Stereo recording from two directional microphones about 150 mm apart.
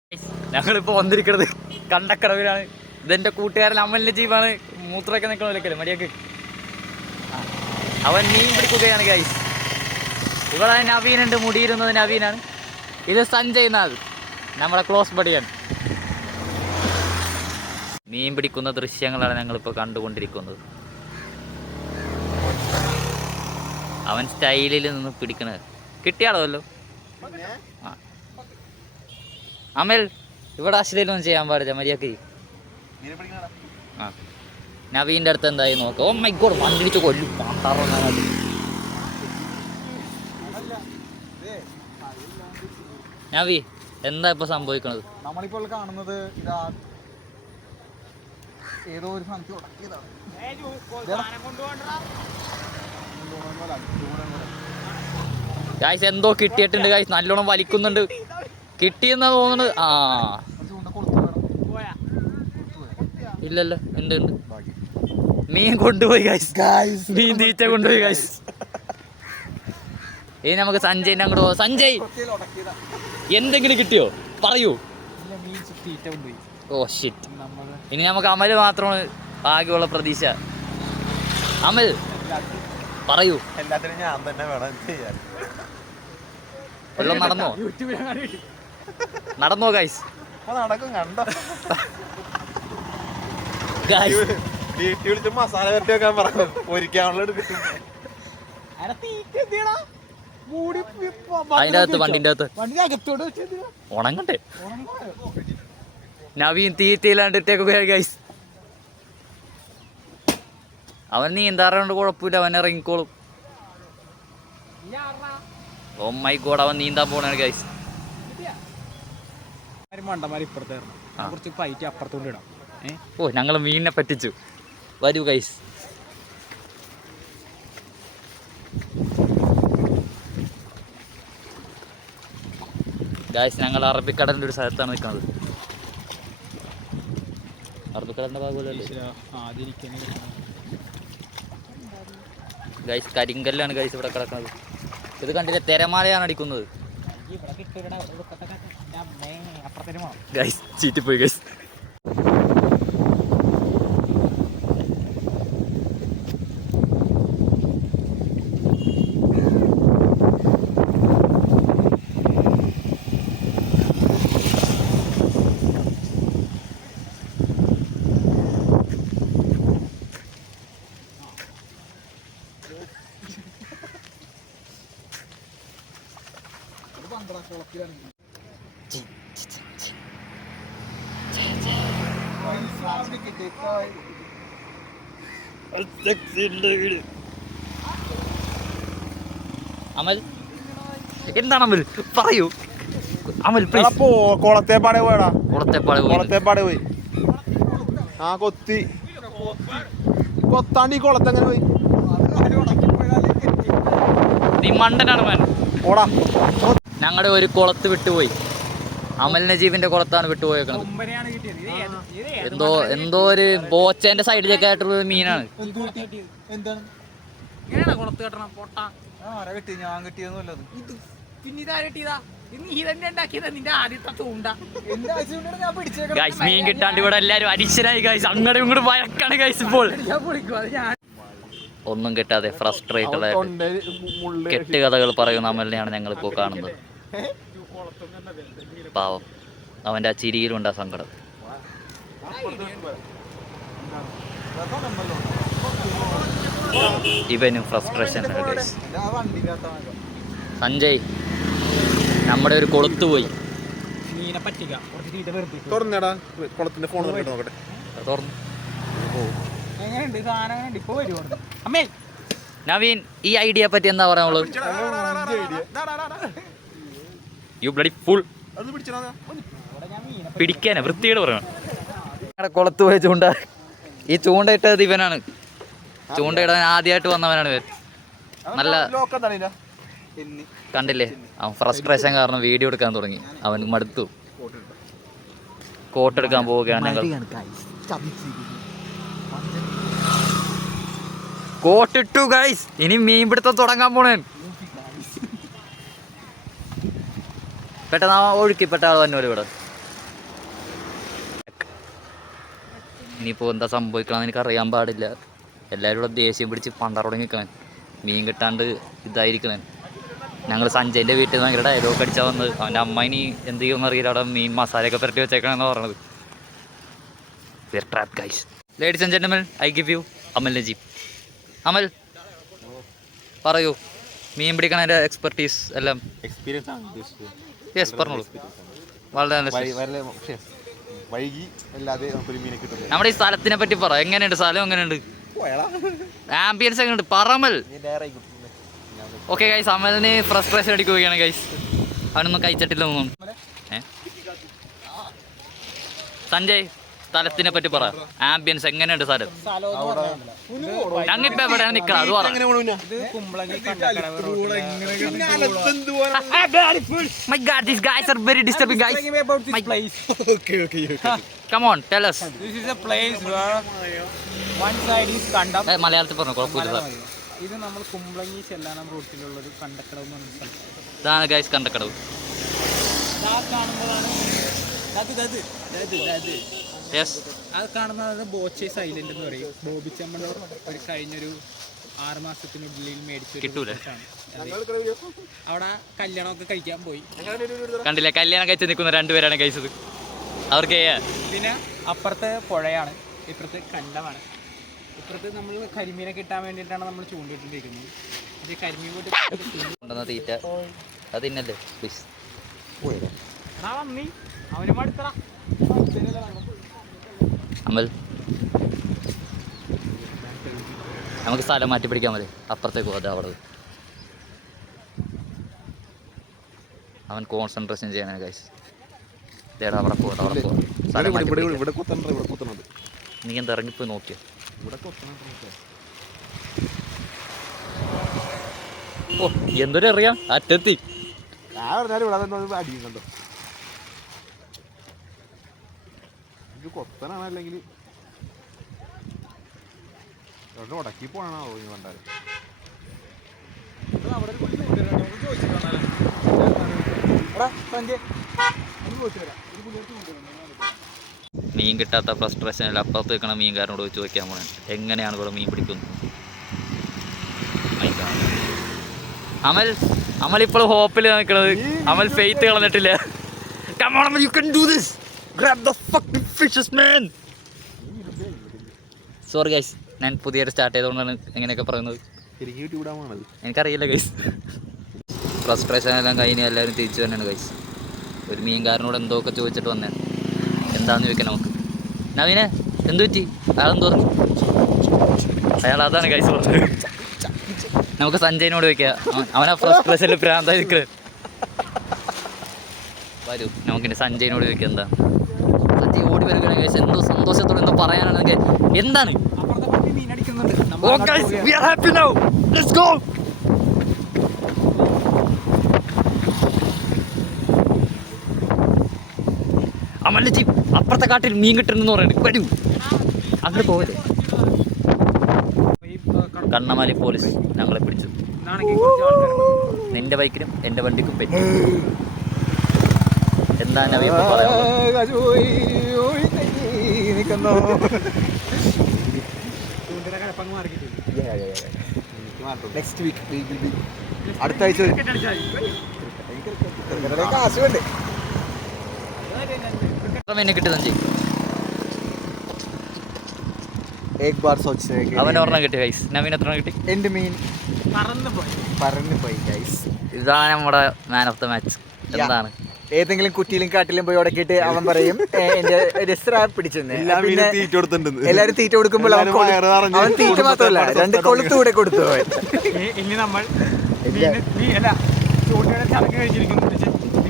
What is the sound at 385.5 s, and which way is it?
Speech, 90° right.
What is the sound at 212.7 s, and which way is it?
Speech, 25° right (ahead or behind).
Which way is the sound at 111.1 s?
20° right (ahead or behind).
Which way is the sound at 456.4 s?
Centre (ahead or behind).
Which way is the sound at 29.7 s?
10° right (ahead or behind).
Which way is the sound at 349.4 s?
35° right (ahead or behind).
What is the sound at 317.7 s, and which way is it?
A man's voice, 10° right (ahead or behind).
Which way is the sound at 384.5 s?
35° left (ahead or behind).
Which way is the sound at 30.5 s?
25° right (ahead or behind).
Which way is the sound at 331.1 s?
5° left (ahead or behind).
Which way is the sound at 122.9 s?
30° right (ahead or behind).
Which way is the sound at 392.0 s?
20° right (ahead or behind).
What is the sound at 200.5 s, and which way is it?
Speech, 45° right (ahead or behind).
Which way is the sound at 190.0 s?
40° right (ahead or behind).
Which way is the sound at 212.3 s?
20° right (ahead or behind).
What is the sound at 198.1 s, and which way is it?
Speech, centre (ahead or behind).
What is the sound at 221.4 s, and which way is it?
A man's voice, 15° right (ahead or behind).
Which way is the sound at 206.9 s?
25° right (ahead or behind).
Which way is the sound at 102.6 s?
45° right (ahead or behind).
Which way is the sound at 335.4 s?
75° left (ahead or behind).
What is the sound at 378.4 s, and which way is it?
Speech, 90° right.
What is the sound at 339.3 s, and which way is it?
Speech, 10° left (ahead or behind).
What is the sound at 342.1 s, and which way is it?
Speech, 10° left (ahead or behind).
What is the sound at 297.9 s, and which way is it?
Speech, 15° right (ahead or behind).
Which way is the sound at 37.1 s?
15° right (ahead or behind).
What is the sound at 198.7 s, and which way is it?
Speech, 20° right (ahead or behind).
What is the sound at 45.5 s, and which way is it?
Speech, 15° right (ahead or behind).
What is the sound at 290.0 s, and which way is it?
Vehicle, 35° left (ahead or behind).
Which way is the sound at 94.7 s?
10° left (ahead or behind).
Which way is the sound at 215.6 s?
35° right (ahead or behind).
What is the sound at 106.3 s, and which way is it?
Speech, 20° right (ahead or behind).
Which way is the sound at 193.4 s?
15° left (ahead or behind).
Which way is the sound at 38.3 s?
10° right (ahead or behind).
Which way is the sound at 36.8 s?
30° right (ahead or behind).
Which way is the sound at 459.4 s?
15° right (ahead or behind).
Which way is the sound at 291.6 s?
15° right (ahead or behind).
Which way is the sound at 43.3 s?
35° right (ahead or behind).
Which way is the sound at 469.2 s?
40° right (ahead or behind).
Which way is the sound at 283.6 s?
25° right (ahead or behind).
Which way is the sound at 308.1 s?
20° right (ahead or behind).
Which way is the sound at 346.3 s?
10° right (ahead or behind).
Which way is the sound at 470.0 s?
25° right (ahead or behind).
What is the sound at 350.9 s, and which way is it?
Speech, 15° right (ahead or behind).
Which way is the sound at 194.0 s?
40° right (ahead or behind).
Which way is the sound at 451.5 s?
10° right (ahead or behind).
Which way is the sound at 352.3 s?
90° right.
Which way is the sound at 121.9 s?
10° right (ahead or behind).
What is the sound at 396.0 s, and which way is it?
A man's voice, centre (ahead or behind).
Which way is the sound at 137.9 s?
35° right (ahead or behind).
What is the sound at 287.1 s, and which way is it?
Speech, 5° right (ahead or behind).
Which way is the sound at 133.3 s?
35° right (ahead or behind).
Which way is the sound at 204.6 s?
Centre (ahead or behind).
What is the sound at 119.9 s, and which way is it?
Speech, 15° right (ahead or behind).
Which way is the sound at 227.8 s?
15° right (ahead or behind).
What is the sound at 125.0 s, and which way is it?
Speech, 35° right (ahead or behind).